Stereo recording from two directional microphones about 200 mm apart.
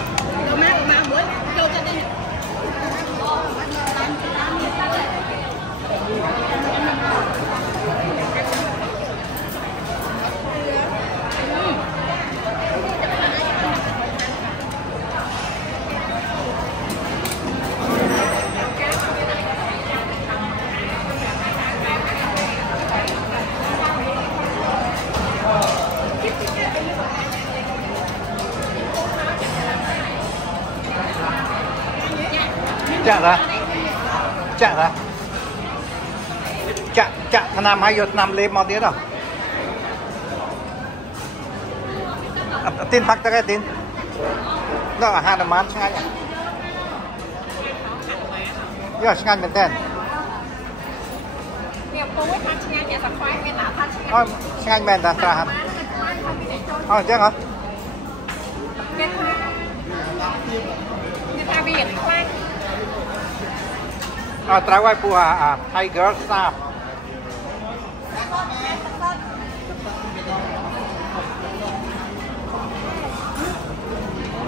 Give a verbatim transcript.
Đồ má đồ má mới cho cho đi. Chạm ra, chạm ra, chạm chạm thằng nam hay rồi nam lên mau tiếng đâu, tin phát cái tin, đó là hai đứa mán ngay nhỉ, giờ ngay bên tên, oh ngay bên ta ra hả, oh chắc hả? À, trái quay phù à, à, Tiger Staff.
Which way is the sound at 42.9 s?
Centre (ahead or behind).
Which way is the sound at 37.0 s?
10° left (ahead or behind).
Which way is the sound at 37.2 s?
10° left (ahead or behind).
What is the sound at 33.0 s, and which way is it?
Speech, 10° left (ahead or behind).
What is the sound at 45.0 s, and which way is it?
Speech, 20° left (ahead or behind).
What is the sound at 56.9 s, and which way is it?
Speech, 15° left (ahead or behind).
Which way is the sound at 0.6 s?
45° left (ahead or behind).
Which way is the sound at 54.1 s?
15° left (ahead or behind).